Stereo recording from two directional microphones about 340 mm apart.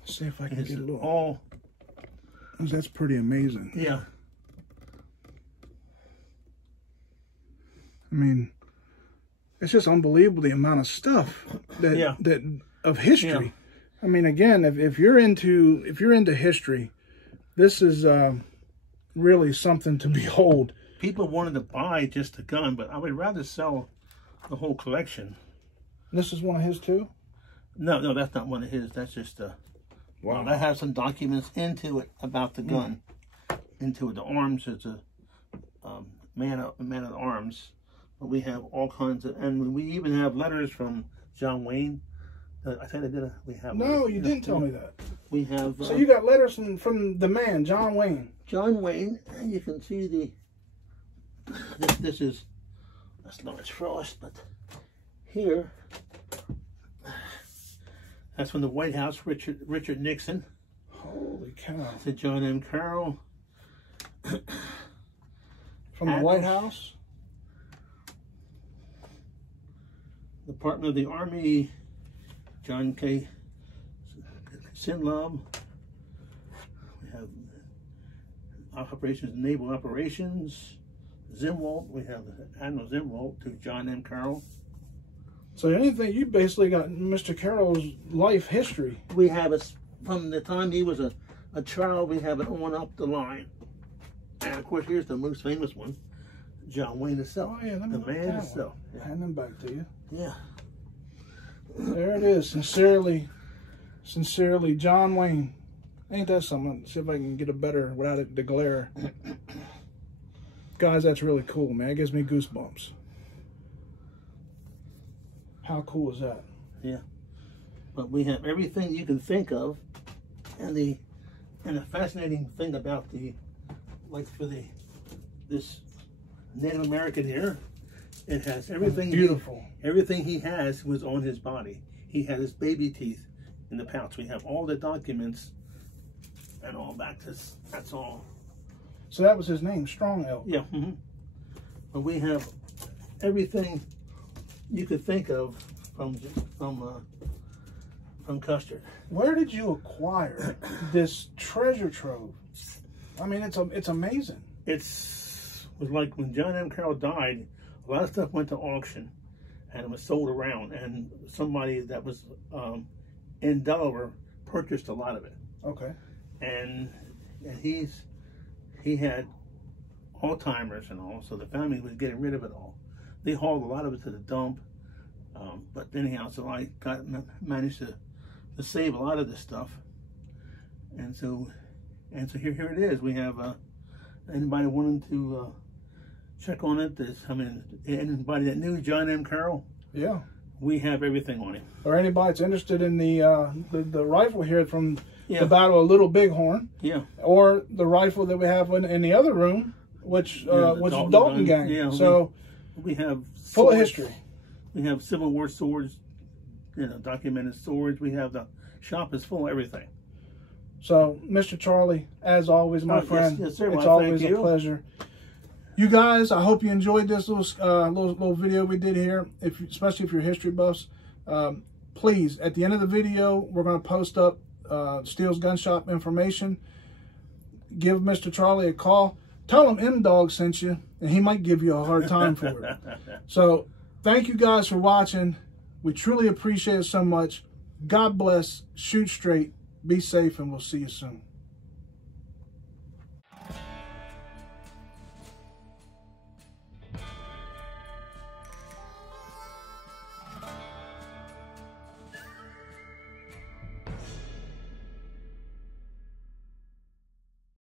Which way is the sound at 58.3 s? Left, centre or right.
Centre.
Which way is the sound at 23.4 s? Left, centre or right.
Centre.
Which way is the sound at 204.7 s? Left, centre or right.
Centre.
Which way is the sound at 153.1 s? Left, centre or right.
Centre.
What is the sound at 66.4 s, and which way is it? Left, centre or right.
Speech, centre.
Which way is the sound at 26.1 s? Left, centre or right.
Centre.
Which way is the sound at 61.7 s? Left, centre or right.
Centre.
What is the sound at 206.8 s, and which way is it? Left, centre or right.
A man's voice, centre.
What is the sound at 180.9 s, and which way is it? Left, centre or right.
Speech, centre.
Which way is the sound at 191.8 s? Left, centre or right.
Centre.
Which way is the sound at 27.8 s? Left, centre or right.
Centre.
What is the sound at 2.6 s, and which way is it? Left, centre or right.
Speech, left.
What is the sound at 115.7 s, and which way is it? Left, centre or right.
A man's voice, centre.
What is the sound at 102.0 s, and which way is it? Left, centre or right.
A man's voice, centre.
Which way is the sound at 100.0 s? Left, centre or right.
Centre.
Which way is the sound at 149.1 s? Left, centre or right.
Centre.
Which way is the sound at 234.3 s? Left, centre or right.
Centre.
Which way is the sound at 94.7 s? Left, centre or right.
Centre.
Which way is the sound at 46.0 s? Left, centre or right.
Centre.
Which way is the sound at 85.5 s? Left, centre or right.
Centre.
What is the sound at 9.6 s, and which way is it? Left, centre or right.
Speech, left.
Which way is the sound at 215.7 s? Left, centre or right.
Centre.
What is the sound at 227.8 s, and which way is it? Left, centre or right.
A man's voice, centre.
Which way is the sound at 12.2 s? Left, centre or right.
Left.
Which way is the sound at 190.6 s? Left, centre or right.
Centre.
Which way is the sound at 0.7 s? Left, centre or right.
Left.